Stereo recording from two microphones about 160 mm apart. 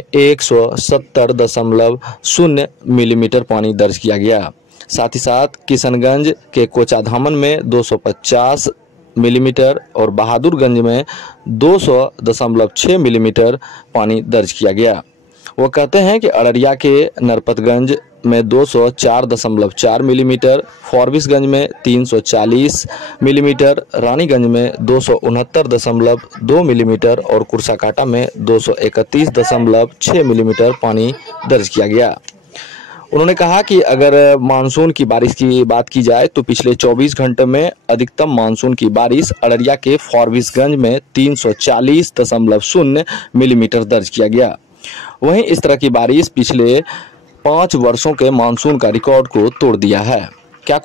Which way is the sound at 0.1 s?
50° left (ahead or behind).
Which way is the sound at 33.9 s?
50° left (ahead or behind).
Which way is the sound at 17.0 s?
40° left (ahead or behind).